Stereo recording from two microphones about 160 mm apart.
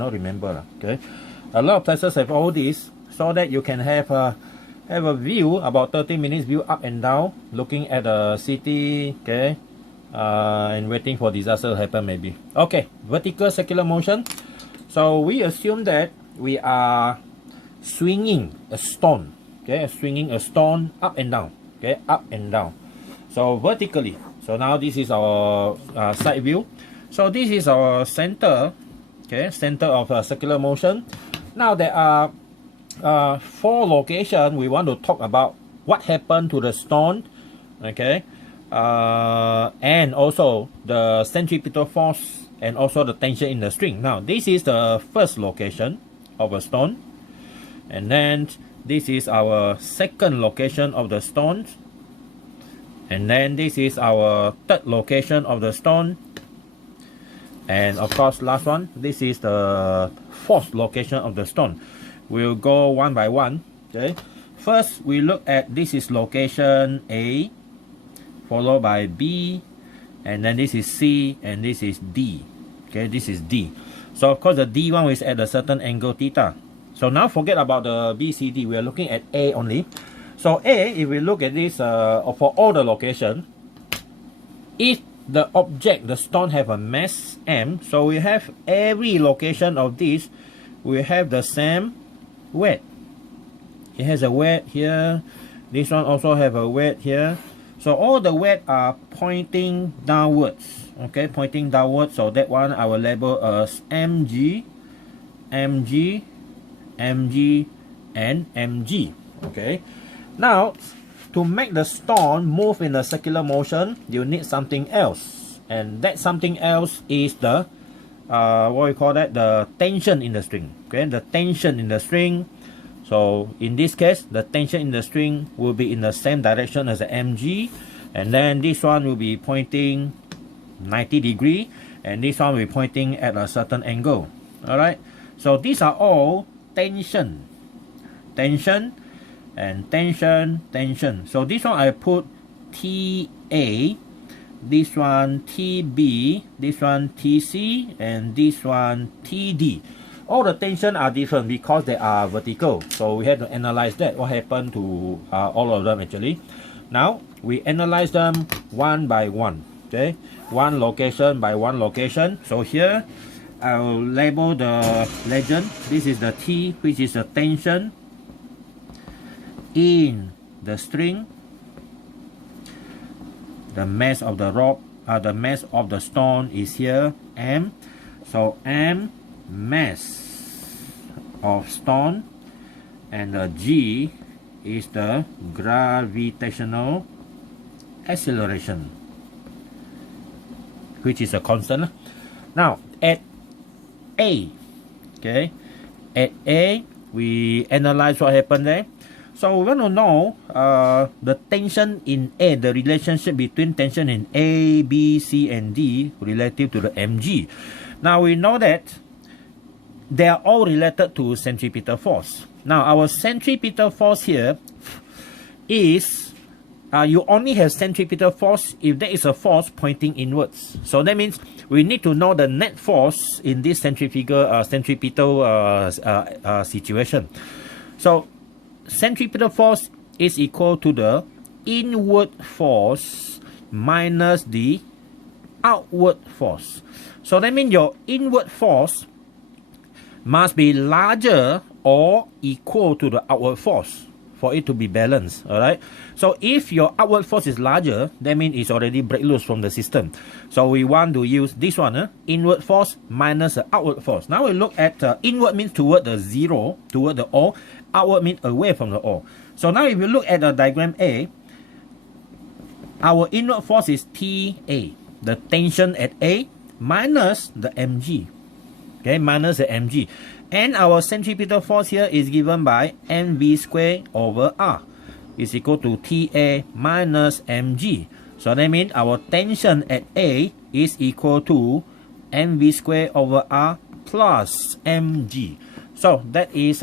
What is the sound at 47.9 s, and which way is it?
Speech, 45° left (ahead or behind).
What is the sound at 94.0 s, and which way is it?
Speech, 60° left (ahead or behind).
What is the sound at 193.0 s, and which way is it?
Speech, 40° left (ahead or behind).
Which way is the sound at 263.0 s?
90° left.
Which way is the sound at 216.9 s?
90° left.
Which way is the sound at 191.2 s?
65° left (ahead or behind).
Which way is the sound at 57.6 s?
50° left (ahead or behind).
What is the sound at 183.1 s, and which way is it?
Speech, 90° left.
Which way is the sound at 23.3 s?
50° left (ahead or behind).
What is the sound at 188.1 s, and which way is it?
Speech, 80° left.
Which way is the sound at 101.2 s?
90° left.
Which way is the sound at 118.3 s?
55° left (ahead or behind).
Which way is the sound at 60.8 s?
50° left (ahead or behind).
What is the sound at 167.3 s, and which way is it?
Speech, 90° left.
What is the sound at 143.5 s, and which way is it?
Speech, 90° left.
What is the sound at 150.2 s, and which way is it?
Speech, 20° left (ahead or behind).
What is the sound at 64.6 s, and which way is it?
Speech, 65° left (ahead or behind).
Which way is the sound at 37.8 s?
40° left (ahead or behind).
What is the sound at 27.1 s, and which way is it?
Speech, 75° left (ahead or behind).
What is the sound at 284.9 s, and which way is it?
Speech, 60° left (ahead or behind).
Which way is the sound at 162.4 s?
85° left.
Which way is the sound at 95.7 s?
50° left (ahead or behind).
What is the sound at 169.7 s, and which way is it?
Speech, 80° left.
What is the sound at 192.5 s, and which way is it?
Speech, 20° left (ahead or behind).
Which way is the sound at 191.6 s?
35° left (ahead or behind).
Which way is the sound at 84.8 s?
35° left (ahead or behind).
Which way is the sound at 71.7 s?
90° left.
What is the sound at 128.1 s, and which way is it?
Speech, 35° left (ahead or behind).